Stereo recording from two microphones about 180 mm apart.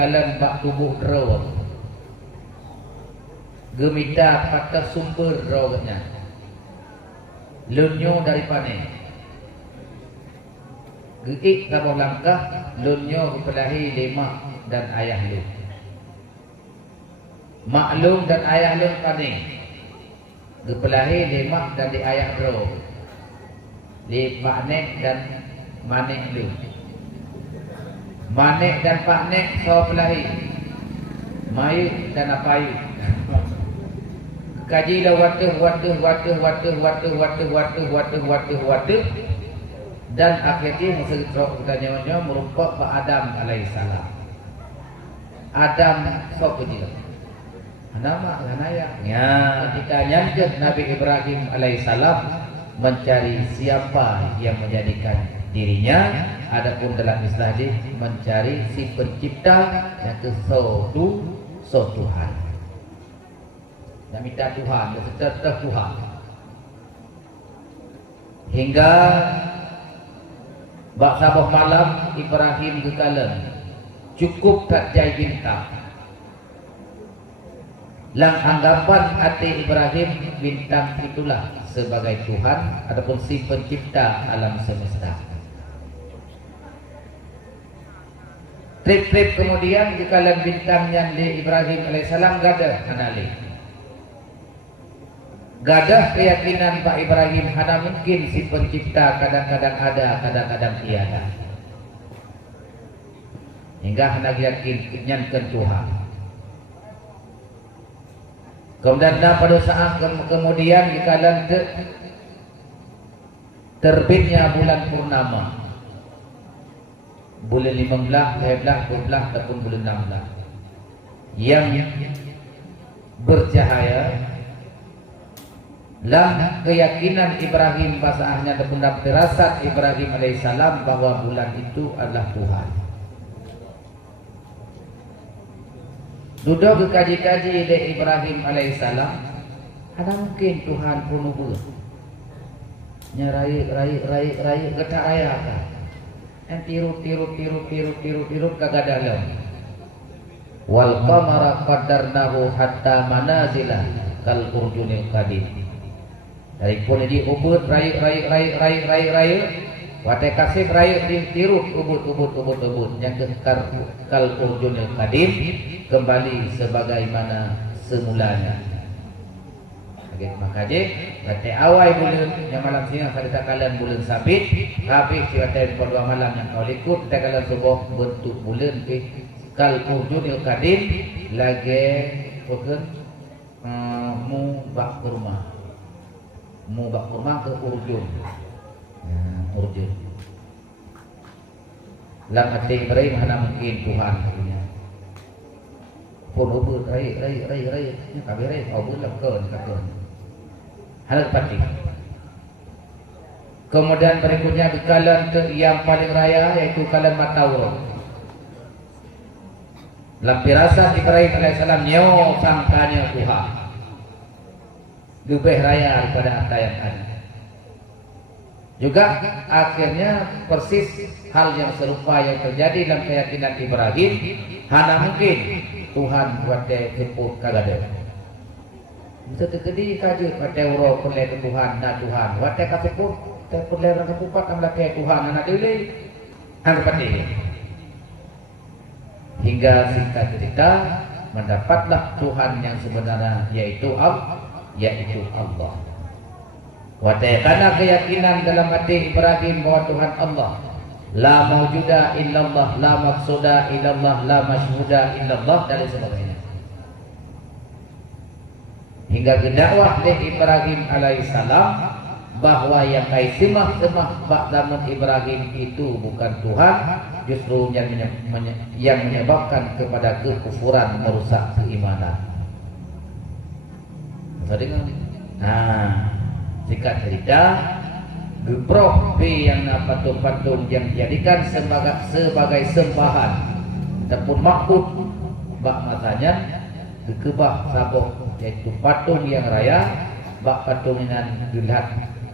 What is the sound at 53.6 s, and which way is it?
A man's voice, 45° right (ahead or behind).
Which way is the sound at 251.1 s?
45° right (ahead or behind).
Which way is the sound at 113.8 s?
45° right (ahead or behind).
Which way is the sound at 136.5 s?
45° right (ahead or behind).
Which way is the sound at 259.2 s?
45° right (ahead or behind).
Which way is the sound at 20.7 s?
45° right (ahead or behind).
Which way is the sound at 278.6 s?
45° right (ahead or behind).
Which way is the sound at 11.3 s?
45° right (ahead or behind).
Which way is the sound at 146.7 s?
45° right (ahead or behind).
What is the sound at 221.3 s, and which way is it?
A man's voice, 45° right (ahead or behind).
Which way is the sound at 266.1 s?
45° right (ahead or behind).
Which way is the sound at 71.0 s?
45° right (ahead or behind).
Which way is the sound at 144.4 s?
45° right (ahead or behind).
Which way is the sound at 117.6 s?
45° right (ahead or behind).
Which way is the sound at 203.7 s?
45° right (ahead or behind).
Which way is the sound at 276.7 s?
45° right (ahead or behind).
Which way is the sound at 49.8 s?
45° right (ahead or behind).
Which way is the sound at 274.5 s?
45° right (ahead or behind).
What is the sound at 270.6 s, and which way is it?
A man's voice, 45° right (ahead or behind).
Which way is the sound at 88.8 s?
45° right (ahead or behind).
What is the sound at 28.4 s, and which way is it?
A man's voice, 45° right (ahead or behind).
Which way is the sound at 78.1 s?
45° right (ahead or behind).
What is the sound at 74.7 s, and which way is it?
A man's voice, 45° right (ahead or behind).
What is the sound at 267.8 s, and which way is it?
A man's voice, 45° right (ahead or behind).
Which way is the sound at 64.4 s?
45° right (ahead or behind).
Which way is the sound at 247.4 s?
45° right (ahead or behind).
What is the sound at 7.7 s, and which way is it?
A man's voice, 45° right (ahead or behind).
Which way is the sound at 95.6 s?
45° right (ahead or behind).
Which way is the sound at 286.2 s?
45° right (ahead or behind).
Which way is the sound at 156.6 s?
45° right (ahead or behind).